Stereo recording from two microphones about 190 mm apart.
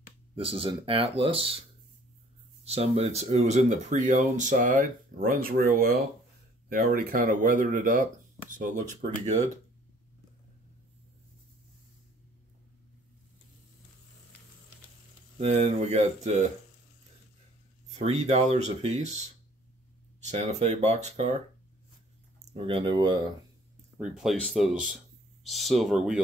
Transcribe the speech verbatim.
This is an Atlas. Some it's, it was in the pre-owned side. Runs real well. They already kind of weathered it up, so it looks pretty good. Then we got uh, three dollars a piece. Santa Fe boxcar. We're going to uh, replace those silver wheels.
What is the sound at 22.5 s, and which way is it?
Speech, 30° right (ahead or behind).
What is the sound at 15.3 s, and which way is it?
Speech, 35° right (ahead or behind).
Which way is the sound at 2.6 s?
35° right (ahead or behind).